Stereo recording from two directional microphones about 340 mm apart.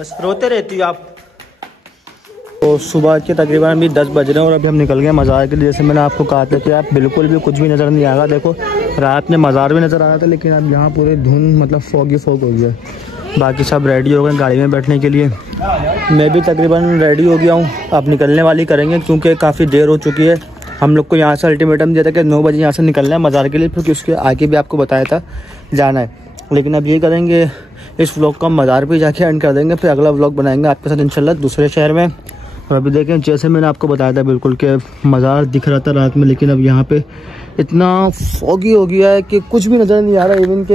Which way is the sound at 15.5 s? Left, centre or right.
Right.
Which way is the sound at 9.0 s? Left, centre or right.
Centre.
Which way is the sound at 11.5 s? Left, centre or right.
Left.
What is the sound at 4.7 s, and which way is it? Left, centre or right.
Speech, centre.